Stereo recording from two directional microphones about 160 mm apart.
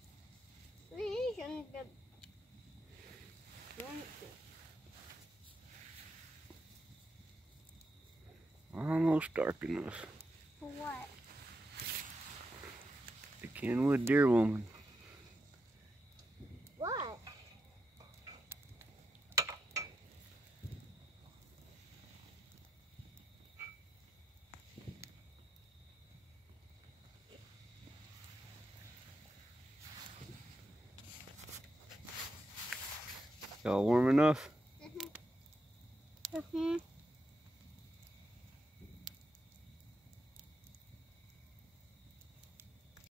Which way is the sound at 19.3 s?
20° right (ahead or behind).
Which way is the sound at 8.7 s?
10° right (ahead or behind).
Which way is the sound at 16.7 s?
25° right (ahead or behind).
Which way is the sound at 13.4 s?
10° right (ahead or behind).